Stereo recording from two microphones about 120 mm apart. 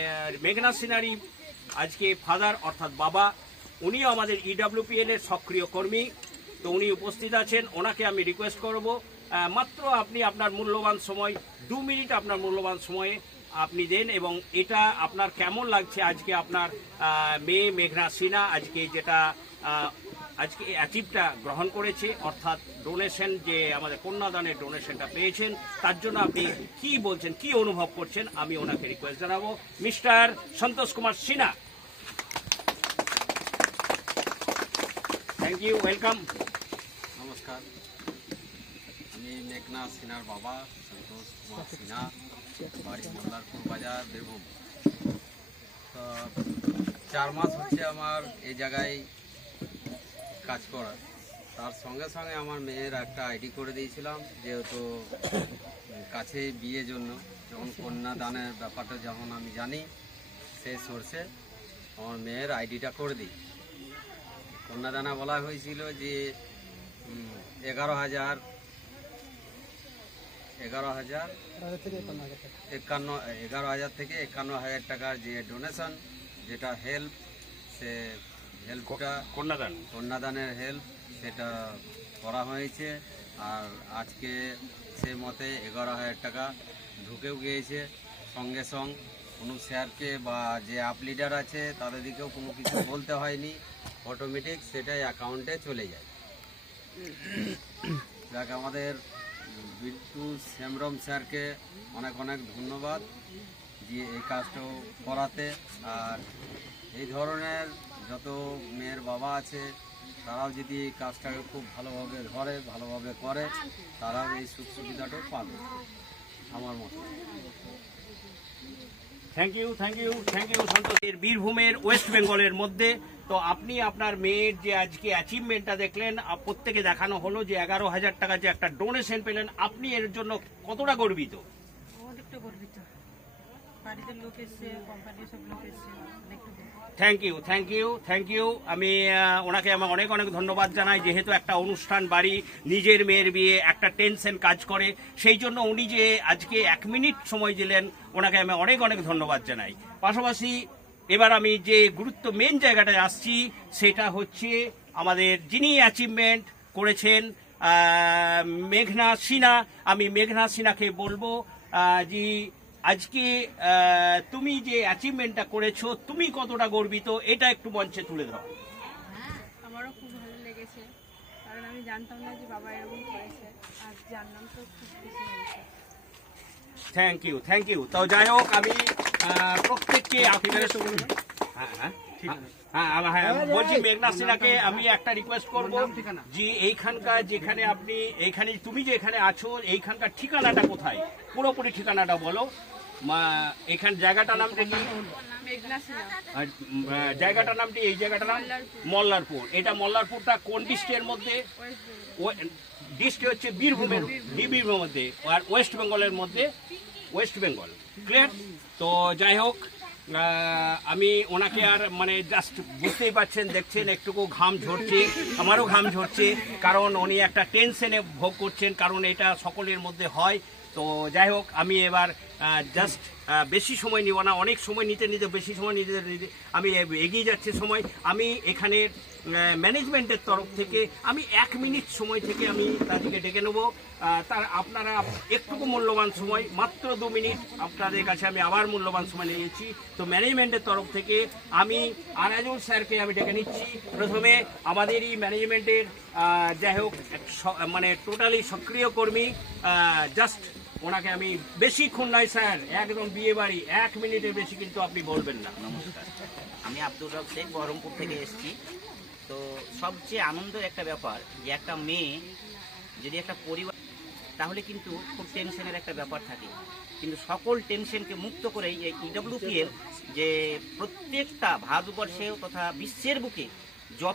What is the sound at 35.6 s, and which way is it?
Speech, 25° right (ahead or behind).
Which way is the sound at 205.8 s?
40° right (ahead or behind).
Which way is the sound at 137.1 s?
10° right (ahead or behind).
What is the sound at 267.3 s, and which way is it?
Speech, 20° right (ahead or behind).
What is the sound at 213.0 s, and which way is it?
Speech, 25° right (ahead or behind).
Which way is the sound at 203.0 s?
25° right (ahead or behind).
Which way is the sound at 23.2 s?
30° right (ahead or behind).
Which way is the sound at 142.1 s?
10° right (ahead or behind).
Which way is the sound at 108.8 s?
10° right (ahead or behind).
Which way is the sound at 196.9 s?
30° right (ahead or behind).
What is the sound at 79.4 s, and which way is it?
Speech, 15° right (ahead or behind).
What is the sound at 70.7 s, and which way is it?
Speech, centre (ahead or behind).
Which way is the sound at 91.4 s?
5° right (ahead or behind).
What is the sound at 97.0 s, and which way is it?
Speech, 5° right (ahead or behind).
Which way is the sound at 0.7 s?
20° right (ahead or behind).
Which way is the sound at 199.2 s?
40° right (ahead or behind).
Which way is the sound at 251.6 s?
30° right (ahead or behind).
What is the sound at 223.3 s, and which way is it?
Speech, 25° right (ahead or behind).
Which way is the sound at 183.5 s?
35° right (ahead or behind).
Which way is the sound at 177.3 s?
25° right (ahead or behind).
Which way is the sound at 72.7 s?
5° left (ahead or behind).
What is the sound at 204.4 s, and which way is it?
A man's voice, 40° right (ahead or behind).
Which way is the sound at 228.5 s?
30° right (ahead or behind).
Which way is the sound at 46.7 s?
Centre (ahead or behind).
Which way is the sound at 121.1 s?
20° right (ahead or behind).